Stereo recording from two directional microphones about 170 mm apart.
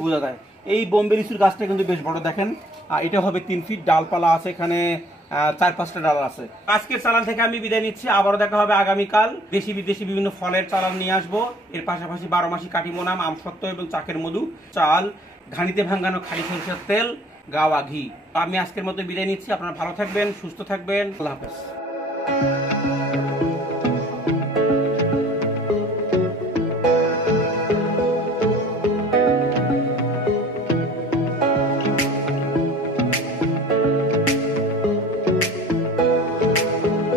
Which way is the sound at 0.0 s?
5° right (ahead or behind).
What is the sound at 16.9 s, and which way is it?
A man's voice, 15° left (ahead or behind).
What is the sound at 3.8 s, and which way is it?
A man's voice, 15° left (ahead or behind).